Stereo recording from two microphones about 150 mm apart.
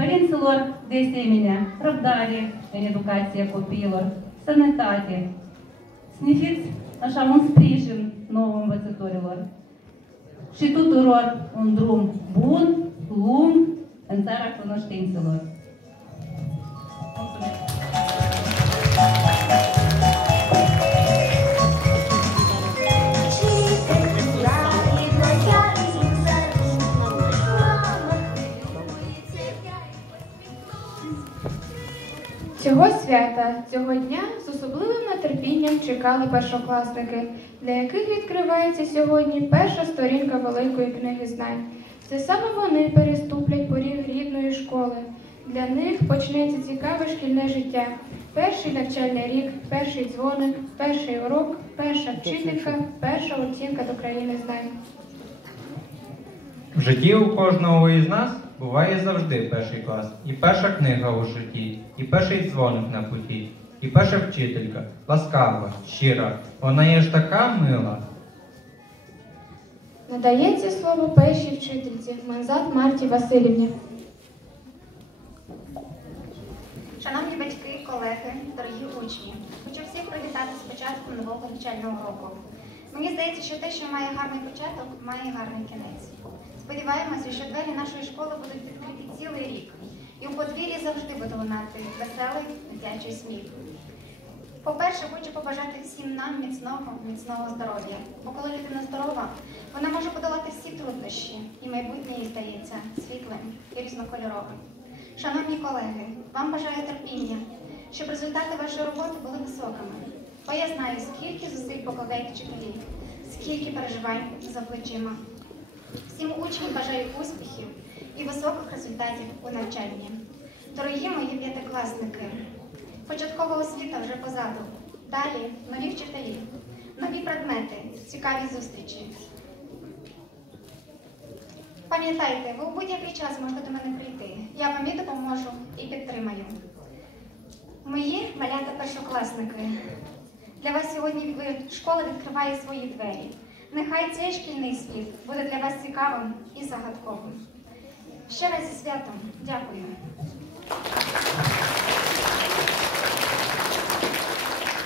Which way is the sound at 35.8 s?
15° right (ahead or behind).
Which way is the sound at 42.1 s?
15° right (ahead or behind).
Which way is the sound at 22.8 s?
15° right (ahead or behind).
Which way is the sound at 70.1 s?
25° right (ahead or behind).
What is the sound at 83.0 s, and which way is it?
A woman's voice, 20° right (ahead or behind).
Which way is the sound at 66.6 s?
20° right (ahead or behind).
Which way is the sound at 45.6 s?
15° right (ahead or behind).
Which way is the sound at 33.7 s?
15° right (ahead or behind).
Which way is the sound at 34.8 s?
15° right (ahead or behind).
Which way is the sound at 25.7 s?
15° right (ahead or behind).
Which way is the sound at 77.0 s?
25° right (ahead or behind).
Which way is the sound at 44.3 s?
15° right (ahead or behind).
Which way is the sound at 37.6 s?
15° right (ahead or behind).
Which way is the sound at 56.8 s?
15° right (ahead or behind).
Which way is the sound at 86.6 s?
25° right (ahead or behind).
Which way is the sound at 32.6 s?
15° right (ahead or behind).